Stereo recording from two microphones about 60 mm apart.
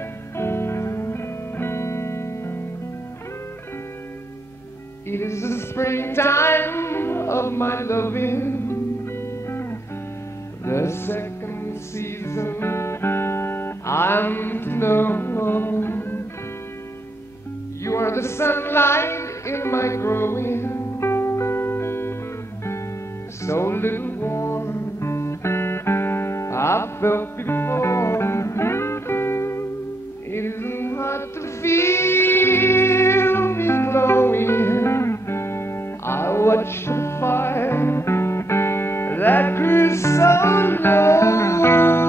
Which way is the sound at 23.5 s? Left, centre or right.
Left.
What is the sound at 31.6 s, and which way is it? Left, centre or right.
Music, left.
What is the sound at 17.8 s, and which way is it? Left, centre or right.
Music, left.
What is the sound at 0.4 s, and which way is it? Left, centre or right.
Music, left.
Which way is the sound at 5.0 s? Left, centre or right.
Left.